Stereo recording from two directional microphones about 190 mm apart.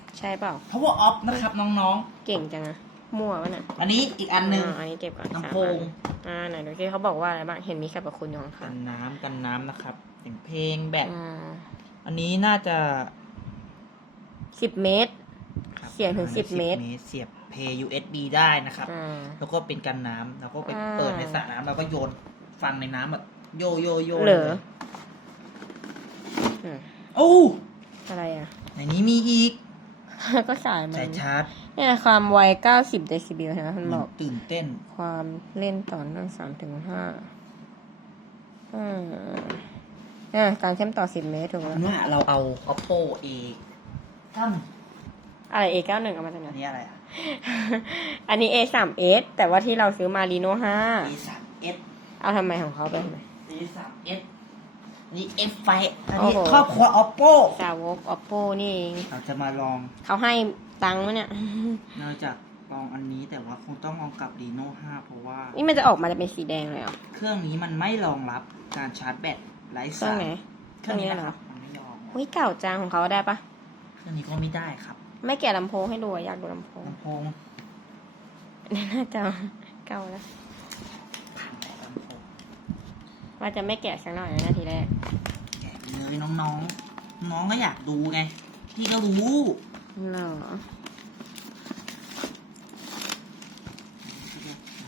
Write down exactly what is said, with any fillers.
ใช่เปล่า power off นะครับน้องๆเก่งจังนะมั่ววะเนี่ยอันนี้อีกอันนึงอันนี้เก็บก่อนลำโพงอ่าไหนดูที่เขาบอกว่าอะไรบ้างเห็นมีแค่แบบคุณยองค่ะกันน้ำกันน้ำนะครับเสียงเพลงแบตอันนี้น่าจะสิบเมตรเสียงถึงสิบเมตรเสียบเพย์ ยู เอส บี ได้นะครับแล้วก็เป็นกันน้ำแล้วก็ไปเปิดในสระน้ำแล้วก็โยนฟังในน้ำแบบโยโยโยเหรอโอ้อะไรอ่ะในนี้มีอีกก็สายมันสายชาร์จเนี่ยความไวเก้าสิบเดซิเบลนะมันบอกตื่นเต้นความเล่นต่อเนื่องสามถึงห้าอืมอ่าการเชื่อมต่อสิบเมตรถูกไหมเนี่ยเราเอา Oppo เอ เก้า อะไร เอ เก้าสิบ เอามาจากไหนอันนี้อะไรอ่ะอันนี้ เอ สาม เอส แต่ว่าที่เราซื้อมา Reno ห้า เอ สาม เอส เอาทำไมของเขาไปทำไม เอ สาม เอส นี่ เอฟ ไฟว์ อันนี้ครอบครัว Oppo สาวก Oppo นี่เองเราจะมาลองเขาให้ตังค์มั้ยเนี่ยนอกจากลองอันนี้แต่ว่าคงต้องลองกับ Reno ห้าเพราะว่านี่มันจะออกมาจะเป็นสีแดงเลยเหรอเครื่องนี้มันไม่รองรับการชาร์จแบตไร้สายเครื่องนี้เหรอมันไม่ยอมเฮ้ยเก่าจังของเขาได้ปะเครื่องนี้ก็ไม่ได้ครับไม่แกะลำโพงให้ดูอยากดูลำโพงลำโพงน่าจะเก่าแล้วว่าจะไม่แกะสักหน่อยนะทีแรกแกะเลยน้องๆ น้องน้องก็อยากดูไงพี่ก็รู้เหรอ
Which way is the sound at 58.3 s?
5° left (ahead or behind).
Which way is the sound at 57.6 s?
10° right (ahead or behind).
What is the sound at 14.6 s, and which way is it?
A woman's voice, 15° right (ahead or behind).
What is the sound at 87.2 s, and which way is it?
Speech, 65° left (ahead or behind).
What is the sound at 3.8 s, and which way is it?
Speech, 35° left (ahead or behind).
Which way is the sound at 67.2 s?
60° left (ahead or behind).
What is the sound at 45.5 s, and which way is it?
A woman's voice, 10° right (ahead or behind).